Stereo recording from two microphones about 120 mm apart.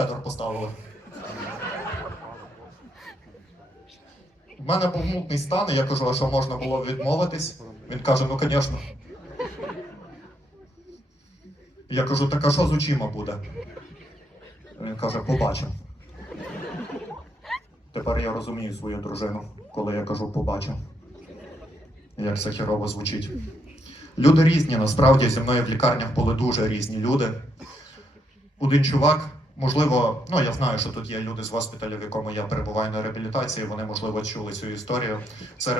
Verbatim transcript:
Федор поставили. У мене був мутний стан, і я кажу, а що можна було відмовитись? Він каже, ну, звісно. Я кажу, так а що з очима буде? Він каже, побачимо. Тепер я розумію свою дружину, коли я кажу побачимо. Як це хірово звучить. Люди різні, насправді, зі мною в лікарнях були дуже різні люди. Один чувак, можливо, ну я знаю, що тут є люди з госпіталю, в якому я перебуваю на реабілітації, вони, можливо, чули цю історію. Це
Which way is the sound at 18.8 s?
30° left (ahead or behind).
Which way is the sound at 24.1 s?
55° left (ahead or behind).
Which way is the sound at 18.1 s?
55° left (ahead or behind).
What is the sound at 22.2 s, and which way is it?
Speech, 45° left (ahead or behind).